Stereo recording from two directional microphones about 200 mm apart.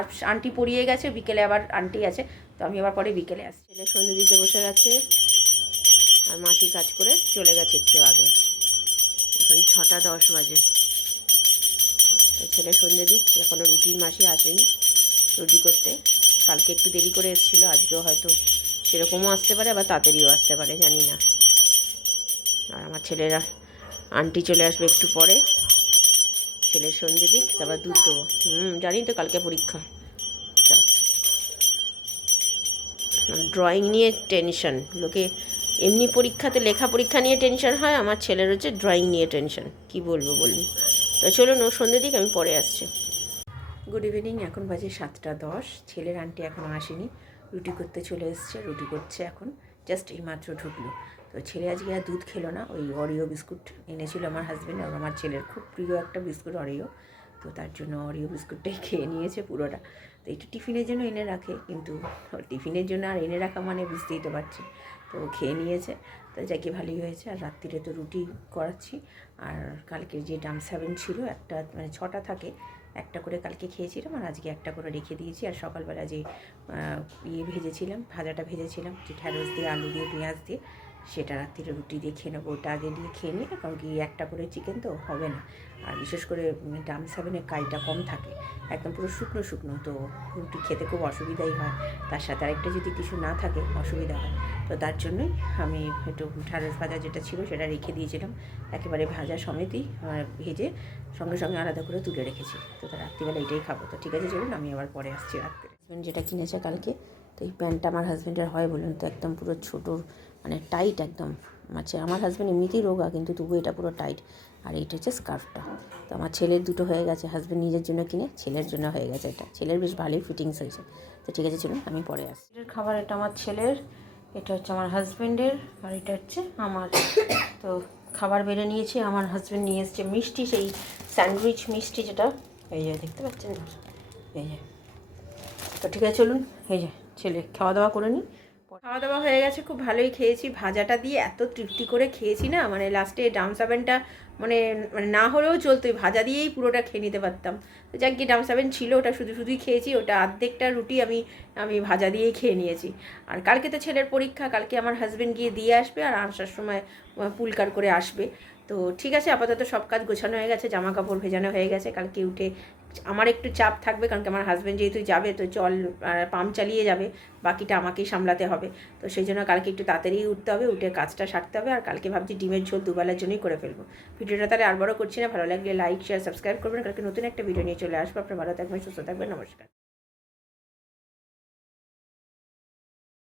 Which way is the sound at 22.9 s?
Centre (ahead or behind).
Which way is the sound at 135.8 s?
5° right (ahead or behind).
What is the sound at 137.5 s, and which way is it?
A woman's voice, 5° right (ahead or behind).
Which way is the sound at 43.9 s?
5° right (ahead or behind).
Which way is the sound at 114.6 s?
20° left (ahead or behind).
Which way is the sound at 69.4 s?
5° right (ahead or behind).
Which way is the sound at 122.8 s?
5° left (ahead or behind).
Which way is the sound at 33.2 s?
Centre (ahead or behind).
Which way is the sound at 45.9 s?
5° right (ahead or behind).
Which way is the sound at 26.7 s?
5° right (ahead or behind).